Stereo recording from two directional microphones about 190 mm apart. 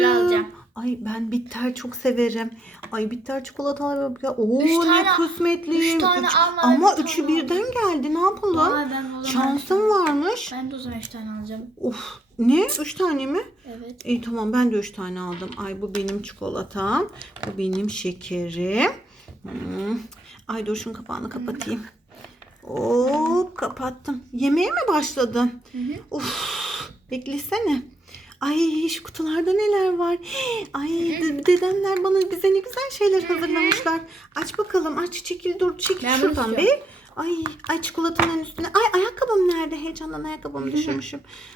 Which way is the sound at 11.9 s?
Centre (ahead or behind).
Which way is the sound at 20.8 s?
Centre (ahead or behind).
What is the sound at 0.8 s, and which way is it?
A woman's voice, 5° left (ahead or behind).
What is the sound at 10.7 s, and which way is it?
A woman's voice, 55° right (ahead or behind).